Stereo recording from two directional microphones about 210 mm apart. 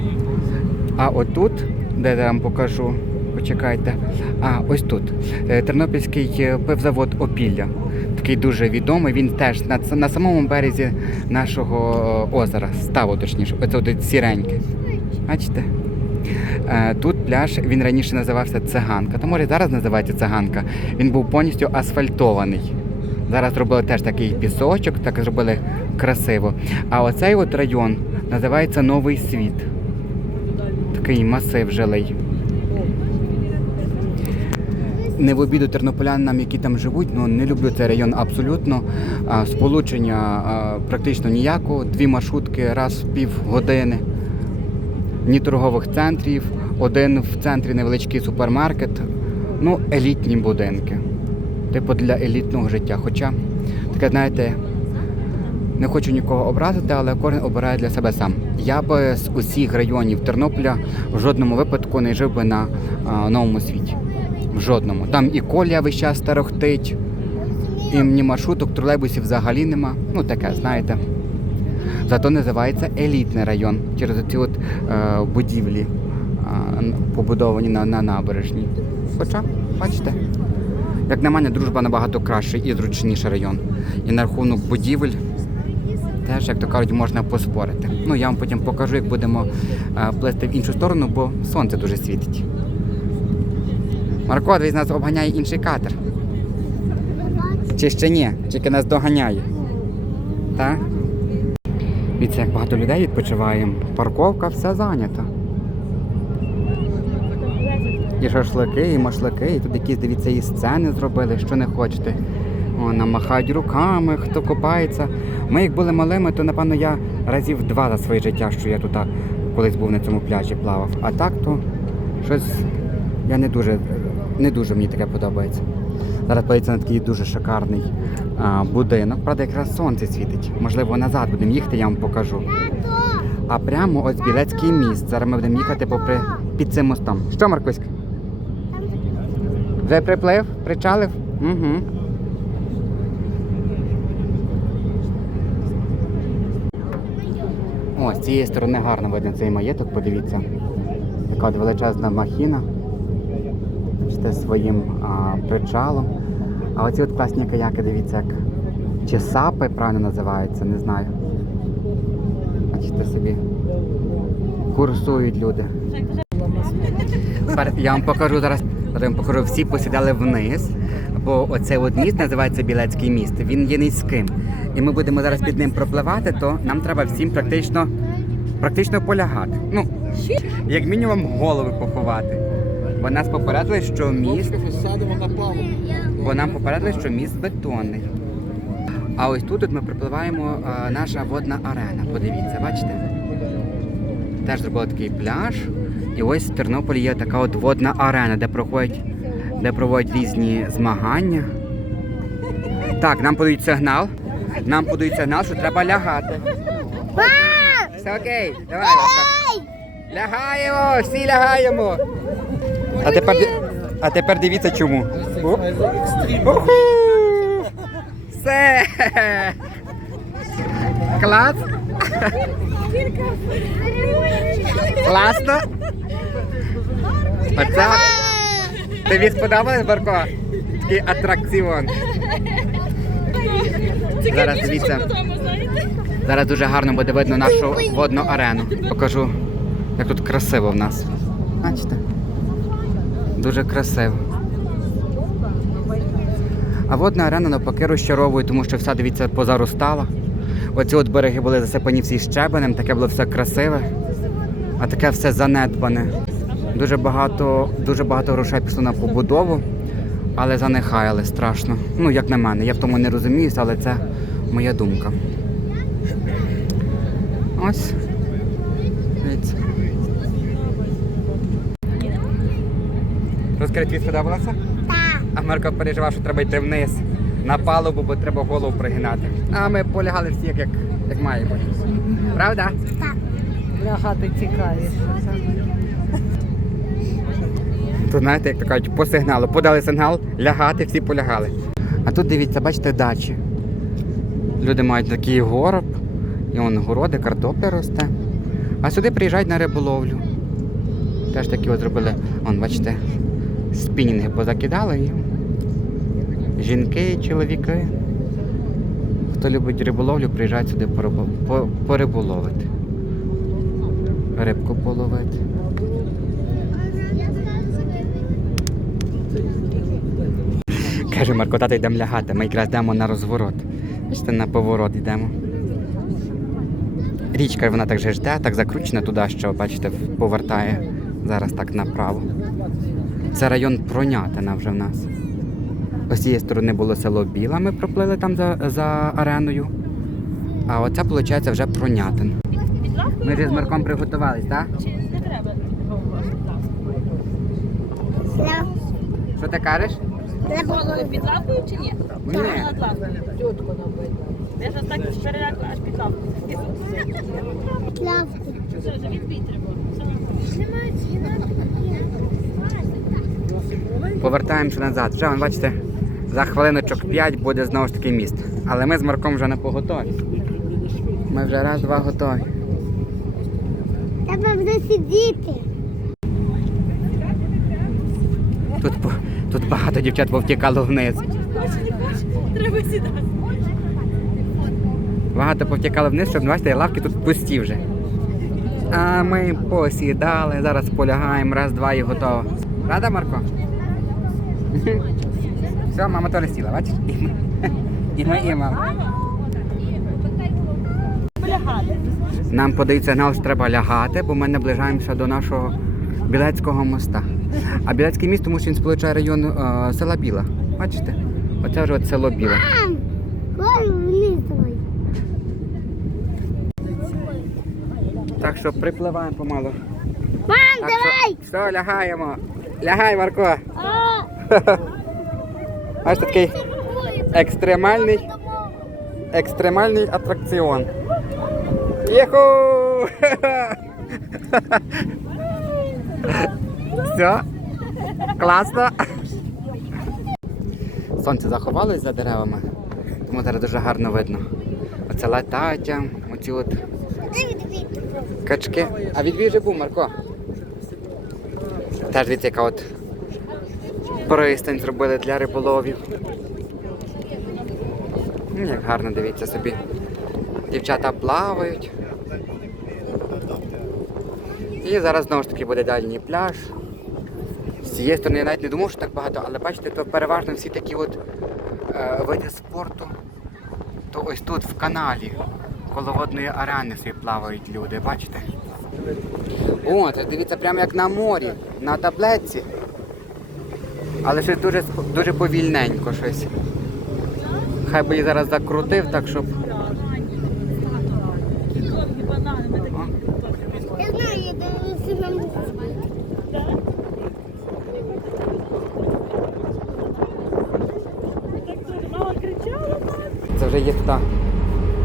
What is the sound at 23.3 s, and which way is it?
Speech, 5° right (ahead or behind).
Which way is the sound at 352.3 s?
10° right (ahead or behind).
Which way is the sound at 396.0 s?
10° right (ahead or behind).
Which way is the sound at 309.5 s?
15° left (ahead or behind).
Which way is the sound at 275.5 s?
Centre (ahead or behind).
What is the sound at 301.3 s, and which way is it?
Speech, 5° left (ahead or behind).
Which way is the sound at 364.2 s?
10° right (ahead or behind).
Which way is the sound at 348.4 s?
10° right (ahead or behind).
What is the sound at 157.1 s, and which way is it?
Speech, 30° left (ahead or behind).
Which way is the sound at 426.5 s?
25° right (ahead or behind).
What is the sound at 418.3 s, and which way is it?
Vehicle, 10° right (ahead or behind).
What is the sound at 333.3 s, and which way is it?
Speech, centre (ahead or behind).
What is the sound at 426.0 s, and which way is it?
Speech, 5° right (ahead or behind).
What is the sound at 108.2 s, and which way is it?
Speech, 10° left (ahead or behind).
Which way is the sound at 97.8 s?
15° right (ahead or behind).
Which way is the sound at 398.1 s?
5° right (ahead or behind).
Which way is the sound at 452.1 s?
Centre (ahead or behind).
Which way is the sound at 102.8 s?
10° left (ahead or behind).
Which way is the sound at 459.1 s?
5° left (ahead or behind).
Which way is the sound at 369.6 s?
5° left (ahead or behind).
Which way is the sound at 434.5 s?
15° right (ahead or behind).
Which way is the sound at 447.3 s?
40° right (ahead or behind).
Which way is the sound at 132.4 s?
25° left (ahead or behind).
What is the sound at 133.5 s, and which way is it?
Speech, 5° left (ahead or behind).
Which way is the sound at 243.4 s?
5° left (ahead or behind).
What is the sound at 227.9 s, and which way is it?
Baby cry, 25° right (ahead or behind).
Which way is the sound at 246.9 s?
15° left (ahead or behind).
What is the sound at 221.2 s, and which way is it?
Speech, 20° right (ahead or behind).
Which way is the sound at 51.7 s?
5° right (ahead or behind).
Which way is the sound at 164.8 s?
20° left (ahead or behind).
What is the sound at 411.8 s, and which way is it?
Speech, 5° right (ahead or behind).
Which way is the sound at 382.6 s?
55° right (ahead or behind).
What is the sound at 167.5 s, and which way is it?
Speech, 5° right (ahead or behind).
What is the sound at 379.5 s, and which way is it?
Speech, 5° right (ahead or behind).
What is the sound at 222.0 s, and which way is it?
Hubbub, 10° right (ahead or behind).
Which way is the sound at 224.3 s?
55° right (ahead or behind).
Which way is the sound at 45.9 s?
5° right (ahead or behind).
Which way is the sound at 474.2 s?
5° left (ahead or behind).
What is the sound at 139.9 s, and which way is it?
Speech, 10° right (ahead or behind).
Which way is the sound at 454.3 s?
5° left (ahead or behind).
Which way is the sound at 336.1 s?
15° left (ahead or behind).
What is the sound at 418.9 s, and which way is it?
Speech, 15° left (ahead or behind).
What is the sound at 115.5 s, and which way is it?
Speech, 10° left (ahead or behind).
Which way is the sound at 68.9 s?
Centre (ahead or behind).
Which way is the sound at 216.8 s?
10° right (ahead or behind).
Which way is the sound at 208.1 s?
Centre (ahead or behind).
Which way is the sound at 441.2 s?
15° left (ahead or behind).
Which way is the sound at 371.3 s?
20° right (ahead or behind).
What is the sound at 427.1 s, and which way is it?
Speech, 5° right (ahead or behind).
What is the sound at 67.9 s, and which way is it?
Speech, centre (ahead or behind).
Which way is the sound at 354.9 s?
45° right (ahead or behind).